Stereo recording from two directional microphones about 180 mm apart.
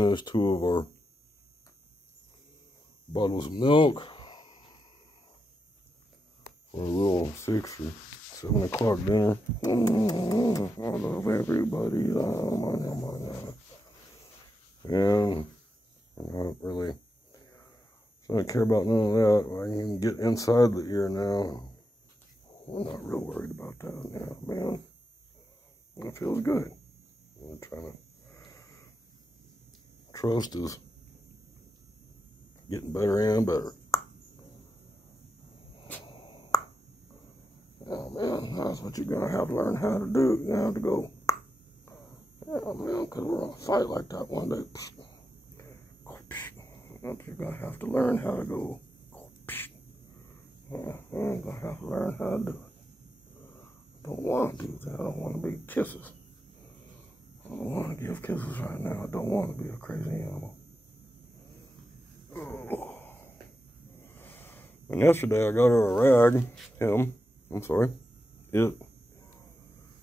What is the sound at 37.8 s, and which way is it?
Speech, 20° left (ahead or behind).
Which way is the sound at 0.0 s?
25° left (ahead or behind).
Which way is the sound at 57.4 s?
10° left (ahead or behind).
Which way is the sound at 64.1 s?
10° left (ahead or behind).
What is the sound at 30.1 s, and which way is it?
Speech, 25° left (ahead or behind).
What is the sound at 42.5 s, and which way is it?
Speech, 15° left (ahead or behind).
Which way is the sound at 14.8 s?
20° left (ahead or behind).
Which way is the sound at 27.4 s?
15° left (ahead or behind).